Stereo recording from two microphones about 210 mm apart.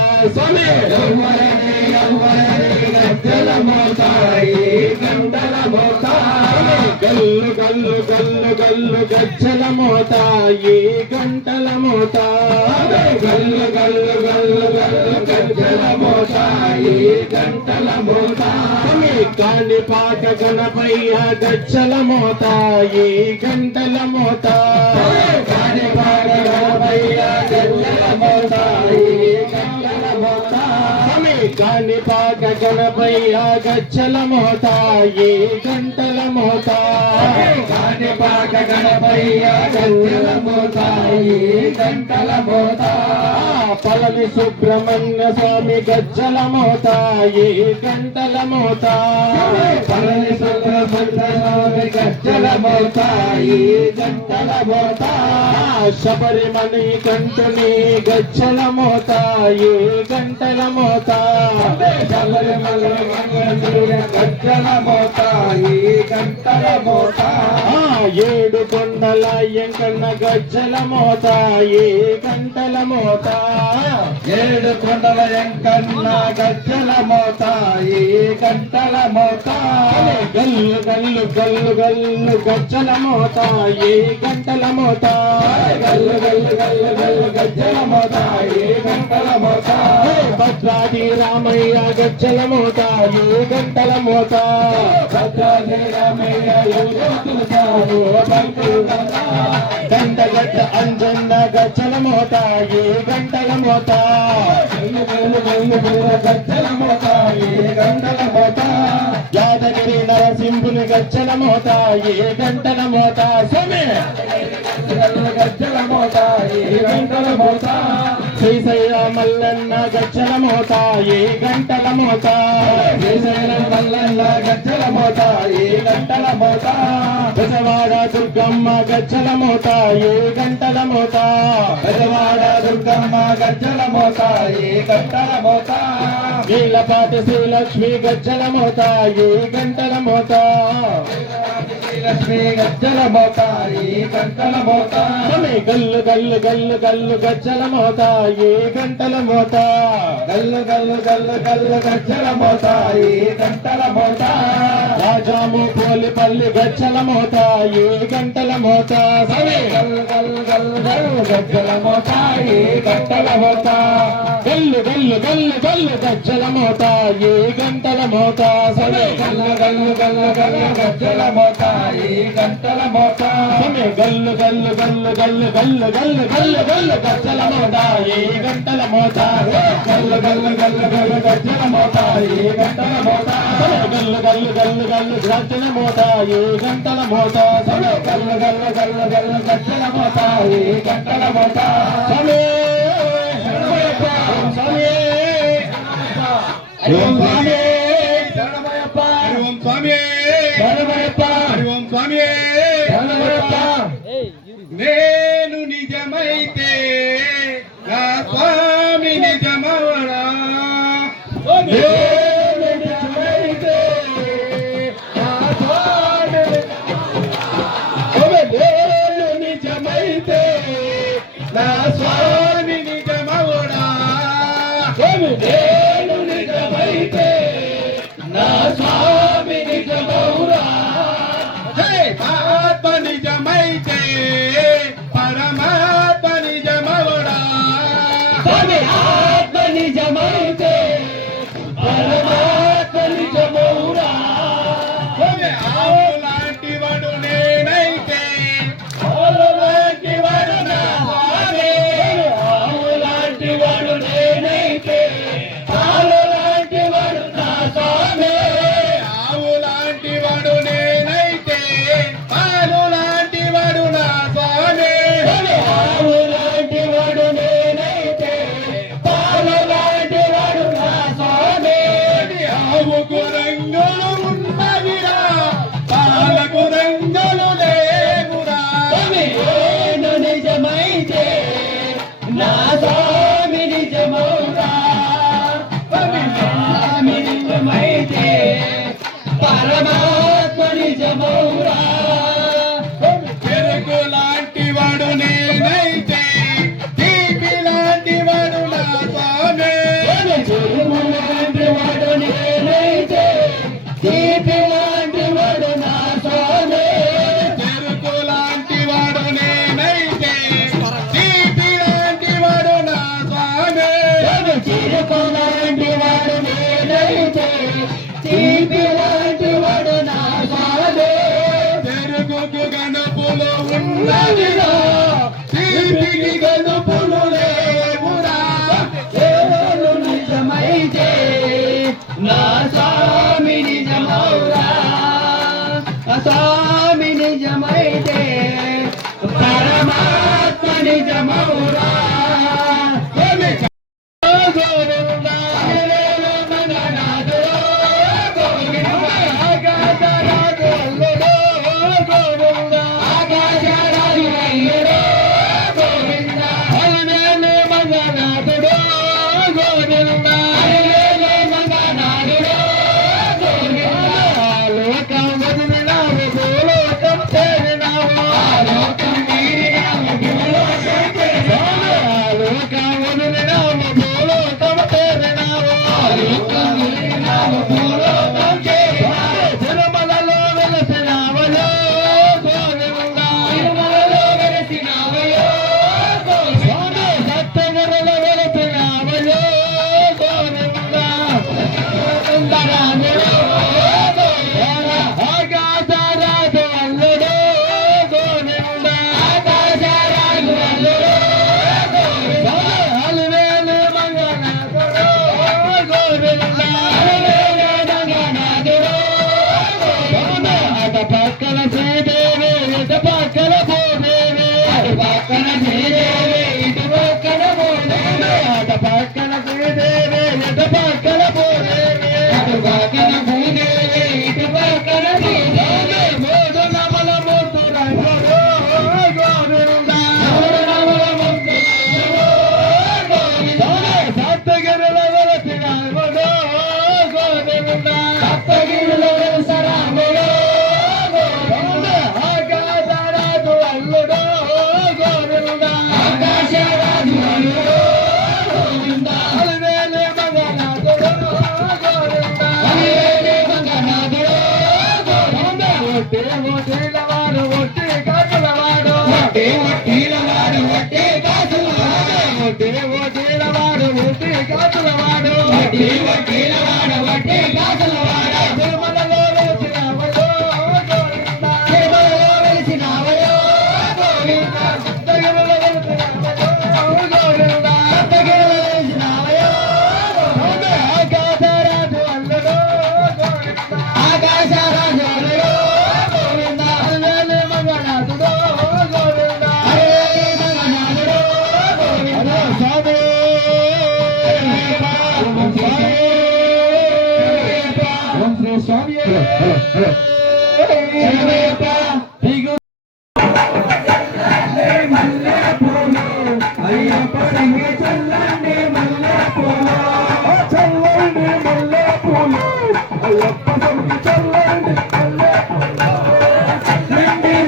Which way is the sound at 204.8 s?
45° right (ahead or behind).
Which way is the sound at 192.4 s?
40° right (ahead or behind).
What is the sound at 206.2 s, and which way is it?
Music, 45° right (ahead or behind).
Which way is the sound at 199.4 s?
45° right (ahead or behind).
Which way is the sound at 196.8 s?
40° right (ahead or behind).